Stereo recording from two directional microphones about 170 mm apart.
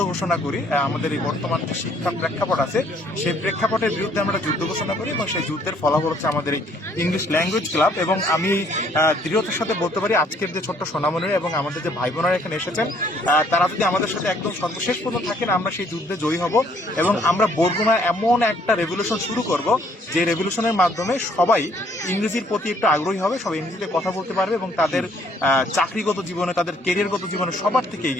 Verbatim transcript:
ঘোষণা করি, আমাদের এই বর্তমান যে শিক্ষা প্রেক্ষাপট আছে সেই প্রেক্ষাপটের বিরুদ্ধে আমরা যুদ্ধ ঘোষণা করি এবং সেই যুদ্ধের ফলাফল হচ্ছে আমাদের এই ইংলিশ ল্যাঙ্গুয়েজ ক্লাব। এবং আমি দৃঢ়তার সাথে বলতে পারি আজকের যে ছোট্ট সোনামণিরা এবং আমাদের যে ভাই বোনেরা এখানে এসেছেন তারা যদি আমাদের সাথে একদম সর্বশেষ পর্যন্ত থাকেন আমরা সেই যুদ্ধে জয়ী হব এবং আমরা বরগুনায় এমন একটা রেভলিউশন শুরু করব যে রেভলিউশনের মাধ্যমে সবাই ইংরেজির প্রতি একটু আগ্রহী হবে, সবাই ইংরেজিতে কথা বলতে পারবে এবং তাদের চাকরিগত জীবনে তাদের ক্যারিয়ারগত জীবনে সবার থেকে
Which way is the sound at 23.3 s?
Centre (ahead or behind).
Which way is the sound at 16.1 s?
15° left (ahead or behind).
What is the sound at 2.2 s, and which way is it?
A man's voice, 5° left (ahead or behind).